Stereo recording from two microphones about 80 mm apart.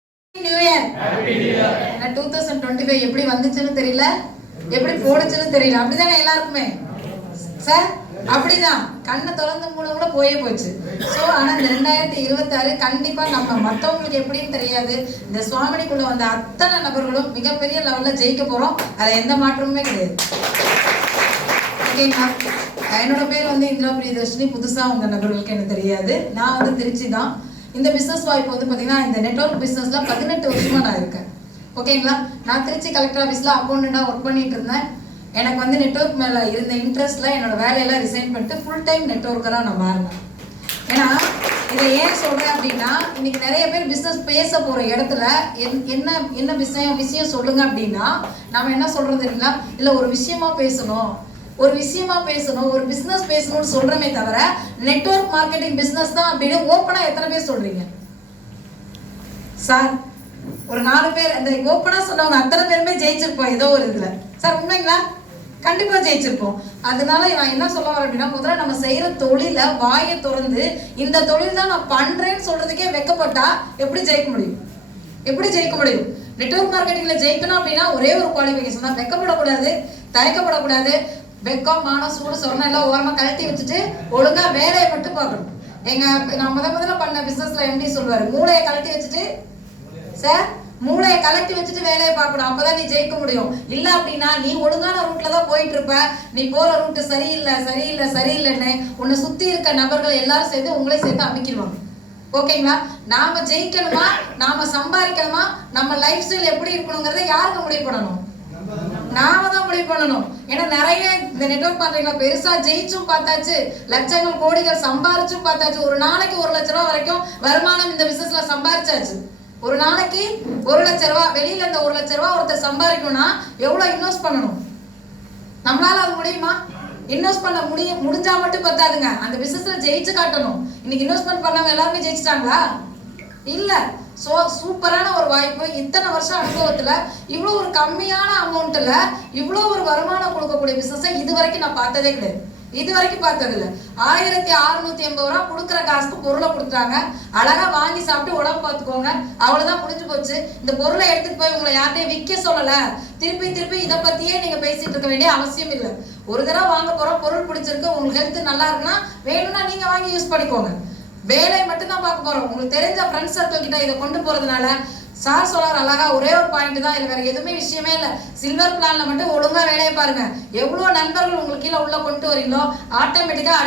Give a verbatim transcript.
New year. Happy new year. twenty twenty-five எப்படி வந்துச்சுன்னு தெரியல, எப்படி போடுச்சுன்னு தெரியல. அப்படிதானே எல்லாருக்குமே சார்? அப்படிதான். கண்ணை திறந்து மூலம் கூட போயே போச்சு. ஸோ ஆனால் இந்த ரெண்டாயிரத்தி இருபத்தி ஆறு கண்டிப்பாக நம்ம மற்றவங்களுக்கு எப்படின்னு தெரியாது, இந்த சுவாமினிக்குள்ள வந்த அத்தனை நபர்களும் மிகப்பெரிய லெவலில் ஜெயிக்க போகிறோம். அதில் எந்த மாற்றமுமே கிடையாது. ஓகேங்களா? என்னோட பேர் வந்து இந்திரா பிரியதர்ஷினி. புதுசாக உங்கள் நபர்களுக்கு எனக்கு தெரியாது. நான் வந்து திருச்சி தான். இந்த பிஸ்னஸ் வாய்ப்பு வந்து பார்த்தீங்கன்னா இந்த நெட்வொர்க் பிஸ்னஸில் பதினெட்டு வருஷமாக நான் இருக்கேன். ஓகேங்களா? நான் திருச்சி கலெக்டர் ஆஃபீஸில் அக்கௌண்டண்ட்டாக ஒர்க் பண்ணிட்டு இருந்தேன். எனக்கு வந்து நெட்வொர்க் மேலே இருந்த இன்ட்ரெஸ்ட்டில் என்னோட வேலையெல்லாம் ரிசைன் பண்ணிட்டு ஃபுல் டைம் நெட்வொர்க்கராக நான் மாறினேன். ஏன்னா இதை ஏன் சொல்கிறேன் அப்படின்னா, இன்னைக்கு நிறைய பேர் பிஸ்னஸ் பேச போகிற இடத்துல என் என்ன என்ன விஷயம் விஷயம் சொல்லுங்க அப்படின்னா நம்ம என்ன சொல்கிறது இல்லைங்களா, இல்லை ஒரு விஷயமா பேசணும் ஒரு விஷயமா பேசணும் ஒரு பிஸ்னஸ் பேசணும்னு சொல்கிறமே தவிர நெட்வொர்க் மார்க்கெட்டிங் பிஸ்னஸ் தான் அப்படின்னு ஓப்பனாக எத்தனை பேர் சொல்கிறீங்க சார்? ஒரு நாலு பேர் அந்த ஓப்பனாக சொன்னவங்க அத்தனை பேருமே ஜெயிச்சிருப்போம் ஏதோ ஒரு இதில். சார் உண்மைங்களா? கண்டிப்பாக ஜெயிச்சிருப்போம். அதனால நான் என்ன சொல்ல வரேன் அப்படின்னா, முதல்ல நம்ம செய்கிற தொழிலை வாயை திறந்து இந்த தொழில் தான் நான் பண்ணுறேன்னு சொல்கிறதுக்கே வெக்கப்பட்டா எப்படி ஜெயிக்க முடியும்? எப்படி ஜெயிக்க முடியும்? நெட்வொர்க் மார்க்கெட்டிங்கில் ஜெயிக்கணும் அப்படின்னா ஒரே ஒரு குவாலிஃபிகேஷன் தான். வெக்கப்படக்கூடாது, தயக்கப்படக்கூடாது. வெக்கம், மானம், சூடு, சொரணம் எல்லாம் ஓரமாக கழட்டி வச்சுட்டு ஒழுங்காக வேலையை மட்டும் பார்க்கணும். எங்கள் நான் முத முதல்ல பண்ண பிஸ்னஸில் எம்டி சொல்லுவார், மூளையை கழட்டி வச்சுட்டு சார் மூளையை கலட்டி வச்சுட்டு வேலையை பார்க்கணும். அப்பதான் நீ ஜெயிக்க முடியும். இல்ல அப்படின்னா நீ ஒழுங்கான ரூட்ல தான் போயிட்டு இருப்ப. நீ போற ரூட்டு சரியில்லை சரியில்லை சரியில்லைன்னு உன்னை சுத்தி இருக்க நபர்கள் எல்லாரும் சேர்த்து உங்களே சேர்த்து அமைக்கிடுவாங்க. ஓகேங்களா? நாம ஜெயிக்கணுமா, நாம சம்பாதிக்கணுமா, நம்ம லைஃப் ஸ்டைல் எப்படி இருக்கணுங்கிறத யாருக்கு முடிவு பண்ணணும்? நாம தான் முடிவு பண்ணணும். ஏன்னா நிறைய இந்த நெட்வொர்க் மார்க்கெட்டிங்ல பெருசா ஜெயிச்சும் பார்த்தாச்சு, லட்சங்கள் கோடிகள் சம்பாரிச்சும் பார்த்தாச்சு. ஒரு நாளைக்கு ஒரு லட்ச ரூபா வரைக்கும் வருமானம் இந்த பிசினஸ்ல சம்பாரிச்சாச்சு. ஒரு நாளைக்கு ஒரு லட்ச ரூபா வெளியில இந்த ஒரு லட்ச ரூபா ஒருத்தர் சம்பாதிக்கணும்னா எவ்வளவு இன்வெஸ்ட் பண்ணணும்? நம்மளால அது முடியுமா? இன்வெஸ்ட் பண்ண முடியும் முடிஞ்சா மட்டும் பத்தாதுங்க, அந்த பிசினஸ்ல ஜெயிச்சு காட்டணும். இன்னைக்கு இன்வெஸ்ட்மெண்ட் பண்ணவங்க எல்லாருமே ஜெயிச்சிட்டாங்களா? இல்ல. ஸோ சூப்பரான ஒரு வாய்ப்பு. இத்தனை வருஷம் அனுபவத்துல இவ்வளோ ஒரு கம்மியான அமௌண்ட்ல இவ்வளோ ஒரு வருமானம் கொடுக்கக்கூடிய பிசினஸை இது வரைக்கும் நான் பார்த்ததே கிடையாது. இது வரைக்கும் பார்த்தது இல்லை. ஆயிரத்தி அறுநூத்தி எண்பது ரூபா கொடுக்குற காசுக்கு பொருளை கொடுத்தாங்க. அழகா வாங்கி சாப்பிட்டு உடம்பு பார்த்துக்கோங்க, அவ்வளவுதான் முடிஞ்சு போச்சு. இந்த பொருளை எடுத்துட்டு போய் உங்களை யார்ட்டையும் விற்க சொல்லல. திருப்பி திருப்பி இதை பத்தியே நீங்க பேசிட்டு இருக்க வேண்டிய அவசியம் இல்லை. ஒரு தடவை வாங்க போறோம், பொருள் பிடிச்சிருக்கு, உங்களுக்கு ஹெல்த் நல்லா இருக்குன்னா வேணும்னா நீங்க வாங்கி யூஸ் பண்ணிக்கோங்க. வேலையை மட்டும்தான் பார்க்க போறோம். உங்களுக்கு தெரிஞ்ச ஃப்ரெண்ட்ஸ் சர்க்கிள் கிட்ட இதை கொண்டு போறதுனால சார் சொல்லார் அழகா ஒரே ஒரு பாயிண்ட் தான், இல்லை வேற எதுவுமே விஷயமே இல்லை. சில்வர் பிளான்ல மட்டும் ஒழுங்கா வேலையை பாருங்க. எவ்வளவு நண்பர்கள் உங்களுக்கு கீழே உள்ள கொண்டு வரீங்களோ ஆட்டோமேட்டிக்கா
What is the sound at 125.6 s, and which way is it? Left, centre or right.
A woman's voice, left.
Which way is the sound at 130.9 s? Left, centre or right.
Left.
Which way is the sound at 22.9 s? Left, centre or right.
Left.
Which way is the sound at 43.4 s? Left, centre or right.
Left.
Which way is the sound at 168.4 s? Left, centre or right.
Left.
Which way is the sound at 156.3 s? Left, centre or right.
Left.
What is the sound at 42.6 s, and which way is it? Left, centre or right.
A woman's voice, left.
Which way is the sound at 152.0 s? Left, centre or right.
Left.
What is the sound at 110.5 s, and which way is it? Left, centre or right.
A woman's voice, left.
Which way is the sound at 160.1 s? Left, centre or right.
Left.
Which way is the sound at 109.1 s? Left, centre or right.
Left.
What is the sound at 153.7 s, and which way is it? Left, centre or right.
A woman's voice, left.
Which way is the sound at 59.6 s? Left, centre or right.
Left.